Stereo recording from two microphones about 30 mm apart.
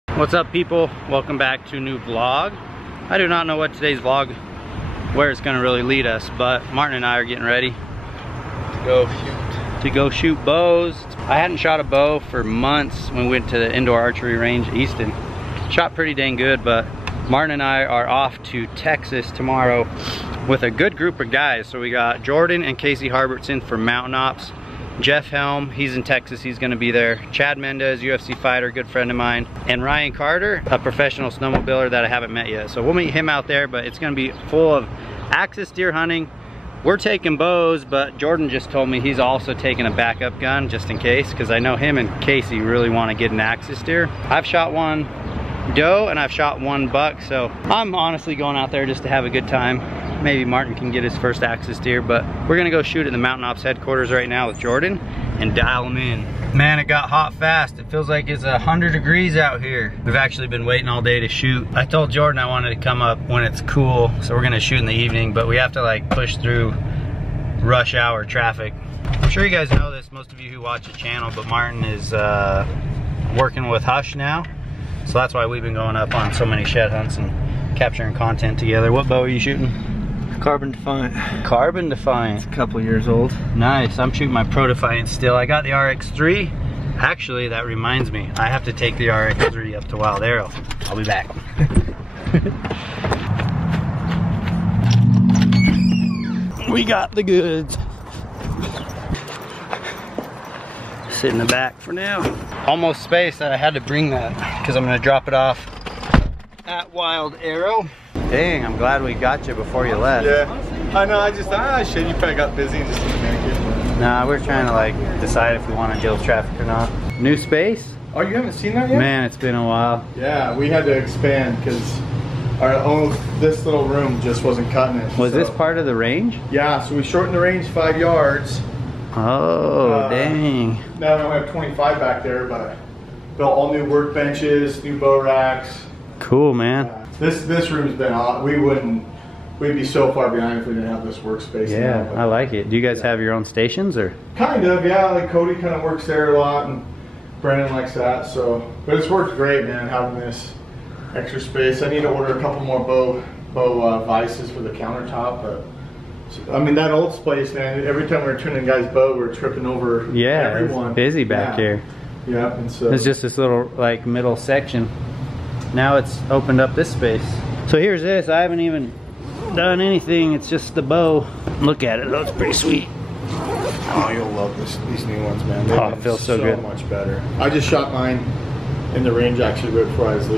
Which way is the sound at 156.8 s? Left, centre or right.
Right.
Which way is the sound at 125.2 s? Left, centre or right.
Left.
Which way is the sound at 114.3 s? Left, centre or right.
Centre.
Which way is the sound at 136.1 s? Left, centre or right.
Left.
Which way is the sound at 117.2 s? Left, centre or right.
Left.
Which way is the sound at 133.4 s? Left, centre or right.
Centre.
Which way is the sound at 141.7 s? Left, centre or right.
Left.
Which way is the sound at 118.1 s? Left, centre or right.
Left.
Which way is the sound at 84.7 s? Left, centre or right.
Right.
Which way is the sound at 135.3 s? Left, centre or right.
Centre.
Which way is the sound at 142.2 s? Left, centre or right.
Left.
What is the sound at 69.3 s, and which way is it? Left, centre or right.
Speech, centre.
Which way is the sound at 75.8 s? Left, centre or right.
Centre.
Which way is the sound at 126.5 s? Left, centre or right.
Left.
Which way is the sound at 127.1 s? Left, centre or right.
Centre.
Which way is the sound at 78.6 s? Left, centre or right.
Right.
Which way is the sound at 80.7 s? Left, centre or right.
Left.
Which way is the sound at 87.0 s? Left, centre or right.
Centre.